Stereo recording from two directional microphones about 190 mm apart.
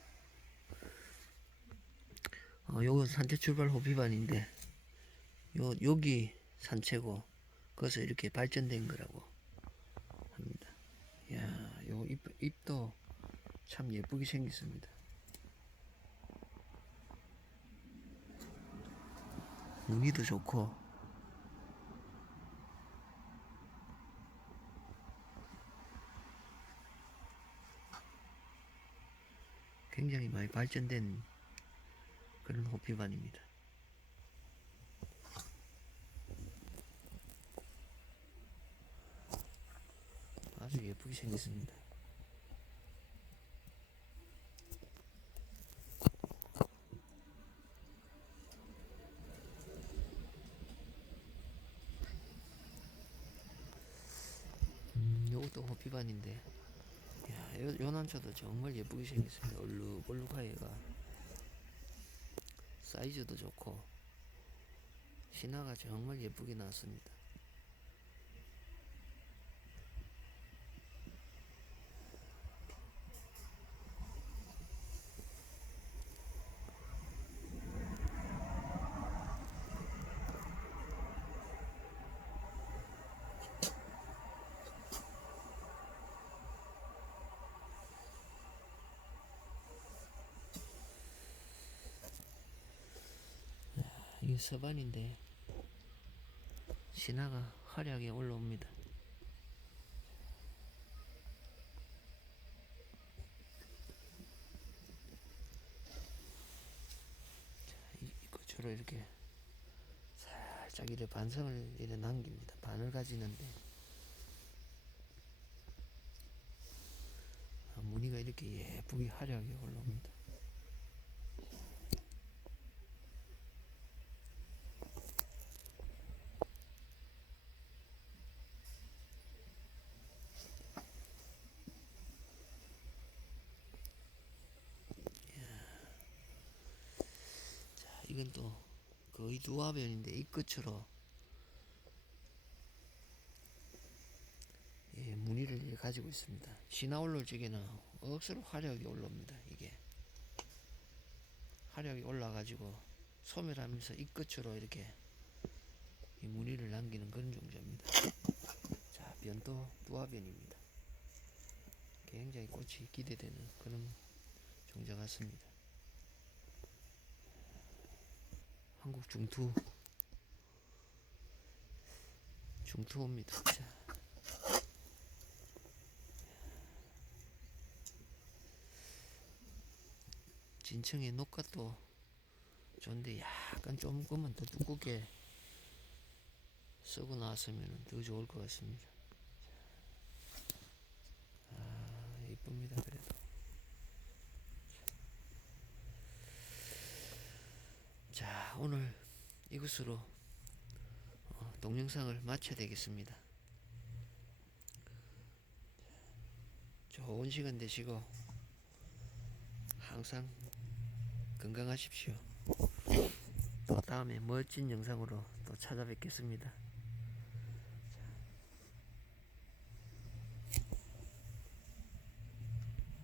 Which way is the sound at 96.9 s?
15° left (ahead or behind).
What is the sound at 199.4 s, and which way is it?
Speech, 5° left (ahead or behind).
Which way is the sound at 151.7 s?
5° left (ahead or behind).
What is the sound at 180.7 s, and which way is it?
Speech, 5° left (ahead or behind).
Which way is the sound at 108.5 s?
5° right (ahead or behind).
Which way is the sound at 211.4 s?
Centre (ahead or behind).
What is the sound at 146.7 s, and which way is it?
Speech, 5° left (ahead or behind).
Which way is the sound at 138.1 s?
40° left (ahead or behind).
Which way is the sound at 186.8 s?
25° left (ahead or behind).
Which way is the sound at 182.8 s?
10° left (ahead or behind).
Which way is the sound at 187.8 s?
15° left (ahead or behind).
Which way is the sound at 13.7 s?
5° right (ahead or behind).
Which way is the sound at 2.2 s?
5° left (ahead or behind).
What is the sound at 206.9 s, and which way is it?
Speech, 5° left (ahead or behind).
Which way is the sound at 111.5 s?
15° left (ahead or behind).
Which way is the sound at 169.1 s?
10° left (ahead or behind).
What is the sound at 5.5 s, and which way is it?
Speech, centre (ahead or behind).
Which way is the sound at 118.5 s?
Centre (ahead or behind).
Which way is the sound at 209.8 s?
Centre (ahead or behind).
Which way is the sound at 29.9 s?
Centre (ahead or behind).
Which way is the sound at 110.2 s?
5° left (ahead or behind).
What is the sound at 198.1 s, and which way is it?
Whispering, 5° left (ahead or behind).